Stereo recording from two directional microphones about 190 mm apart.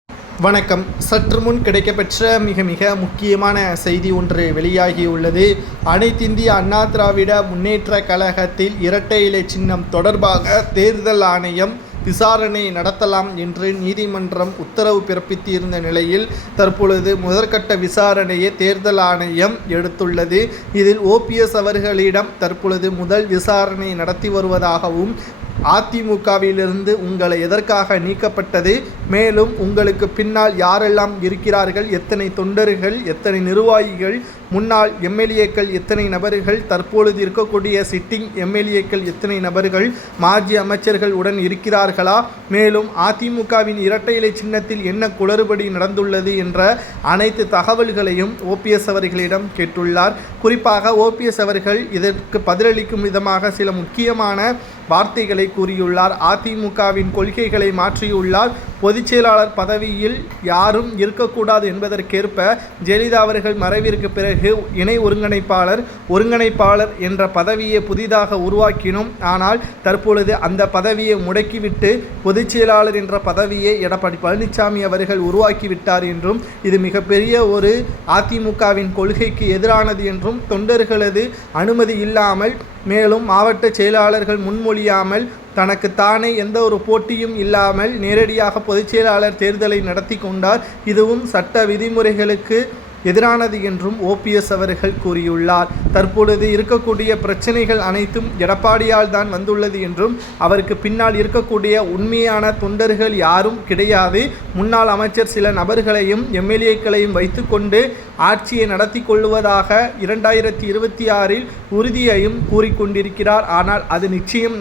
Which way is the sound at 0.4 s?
20° left (ahead or behind).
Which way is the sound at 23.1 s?
15° left (ahead or behind).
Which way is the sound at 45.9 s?
10° left (ahead or behind).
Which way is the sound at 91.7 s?
10° left (ahead or behind).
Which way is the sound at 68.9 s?
10° left (ahead or behind).